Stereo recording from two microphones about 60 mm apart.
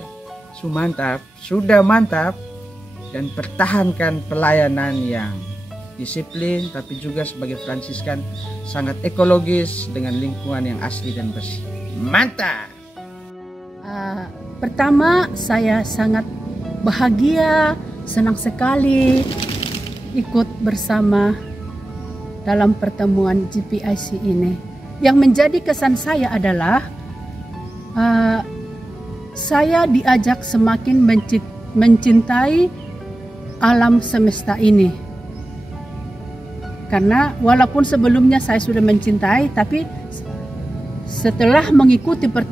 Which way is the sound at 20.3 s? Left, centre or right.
Centre.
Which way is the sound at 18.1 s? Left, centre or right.
Left.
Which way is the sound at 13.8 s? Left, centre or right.
Centre.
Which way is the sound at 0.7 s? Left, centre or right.
Left.